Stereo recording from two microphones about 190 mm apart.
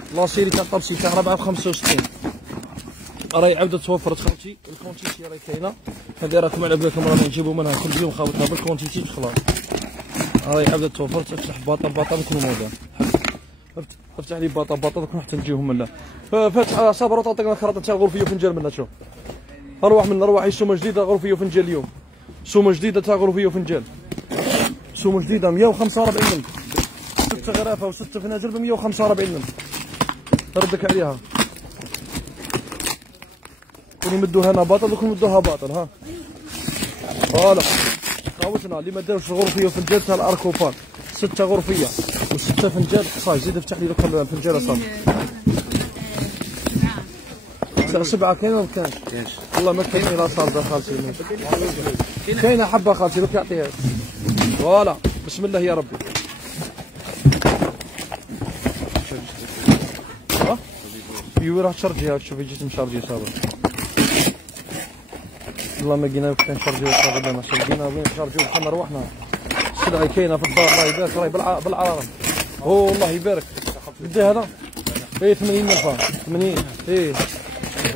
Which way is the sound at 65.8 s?
15° right (ahead or behind).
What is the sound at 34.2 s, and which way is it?
Speech, 10° right (ahead or behind).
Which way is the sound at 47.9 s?
15° right (ahead or behind).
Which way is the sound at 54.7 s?
Centre (ahead or behind).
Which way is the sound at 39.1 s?
10° right (ahead or behind).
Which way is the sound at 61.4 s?
5° right (ahead or behind).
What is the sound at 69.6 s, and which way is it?
Speech, 10° right (ahead or behind).